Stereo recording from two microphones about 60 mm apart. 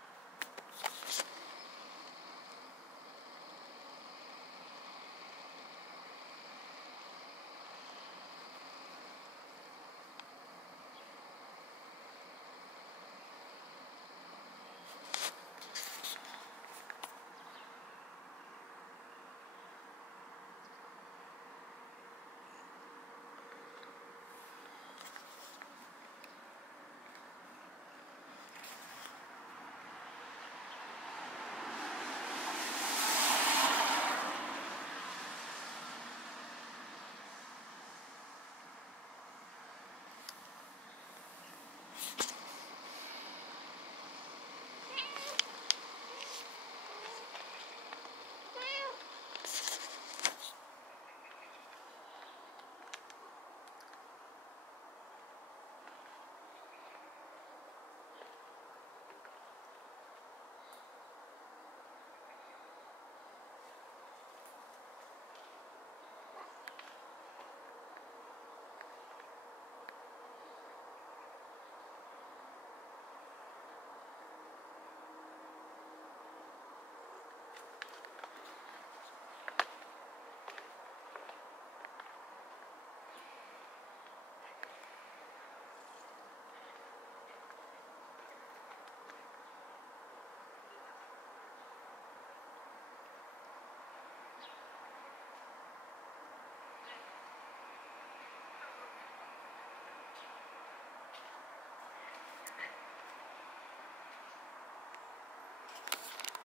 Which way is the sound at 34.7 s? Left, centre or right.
Centre.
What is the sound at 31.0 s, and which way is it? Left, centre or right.
Vehicle, centre.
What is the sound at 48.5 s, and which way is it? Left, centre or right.
Cat, centre.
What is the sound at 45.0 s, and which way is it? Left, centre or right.
Cat, right.